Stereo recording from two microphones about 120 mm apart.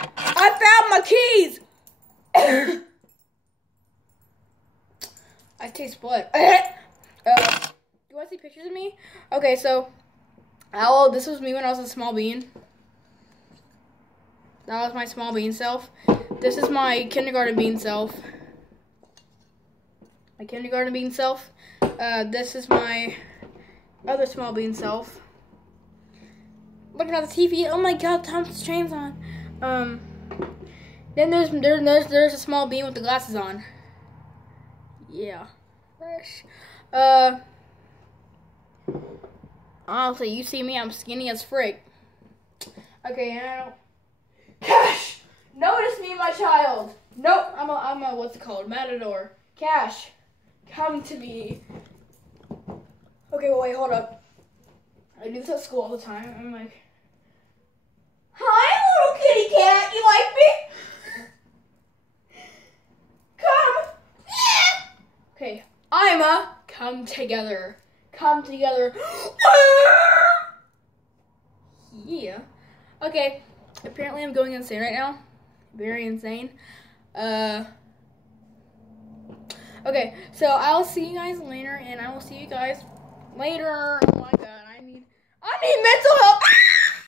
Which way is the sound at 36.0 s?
Centre (ahead or behind).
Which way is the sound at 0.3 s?
5° right (ahead or behind).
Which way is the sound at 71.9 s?
5° right (ahead or behind).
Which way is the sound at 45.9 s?
Centre (ahead or behind).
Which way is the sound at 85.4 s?
10° left (ahead or behind).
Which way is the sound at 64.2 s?
5° right (ahead or behind).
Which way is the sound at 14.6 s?
5° right (ahead or behind).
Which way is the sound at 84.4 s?
5° left (ahead or behind).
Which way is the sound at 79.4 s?
Centre (ahead or behind).